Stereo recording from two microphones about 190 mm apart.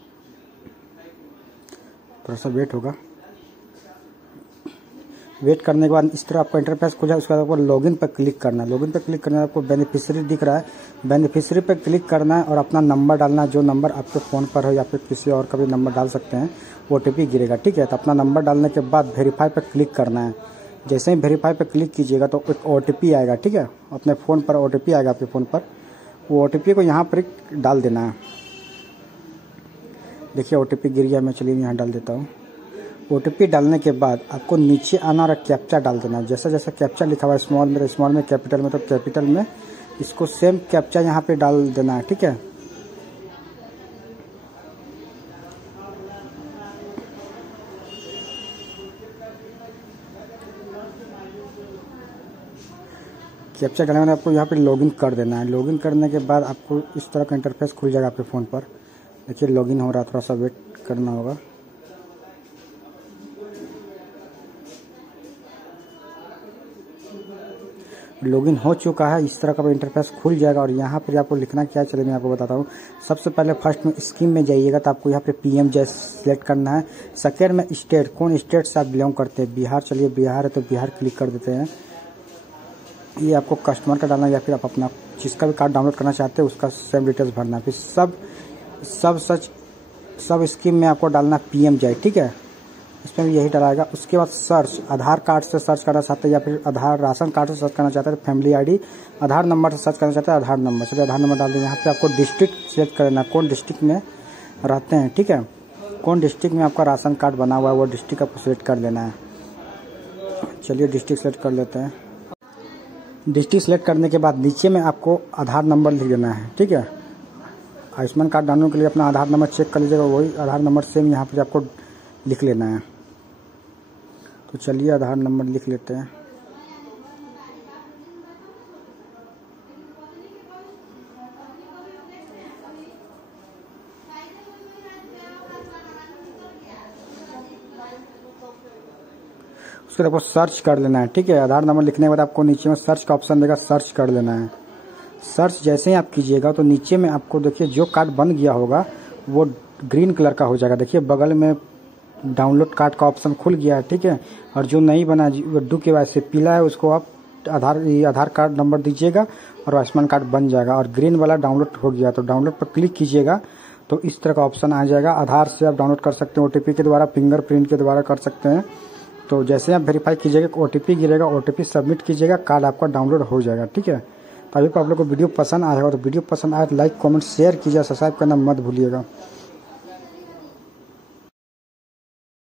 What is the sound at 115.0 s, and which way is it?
Speech, 15° right (ahead or behind).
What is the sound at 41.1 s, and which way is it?
Speech, centre (ahead or behind).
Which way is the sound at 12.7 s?
Centre (ahead or behind).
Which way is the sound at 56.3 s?
Centre (ahead or behind).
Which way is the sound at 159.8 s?
5° right (ahead or behind).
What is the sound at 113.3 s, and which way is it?
A woman's voice, 25° right (ahead or behind).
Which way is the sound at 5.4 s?
10° right (ahead or behind).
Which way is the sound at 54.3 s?
Centre (ahead or behind).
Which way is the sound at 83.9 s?
Centre (ahead or behind).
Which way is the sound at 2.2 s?
10° right (ahead or behind).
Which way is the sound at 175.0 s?
5° right (ahead or behind).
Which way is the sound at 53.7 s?
15° right (ahead or behind).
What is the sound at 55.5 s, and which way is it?
Speech, 10° right (ahead or behind).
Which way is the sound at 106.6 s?
5° left (ahead or behind).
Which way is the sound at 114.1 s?
15° right (ahead or behind).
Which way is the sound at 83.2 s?
10° right (ahead or behind).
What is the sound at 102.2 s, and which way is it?
A man's voice, 10° right (ahead or behind).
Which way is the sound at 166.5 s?
10° left (ahead or behind).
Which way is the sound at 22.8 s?
15° right (ahead or behind).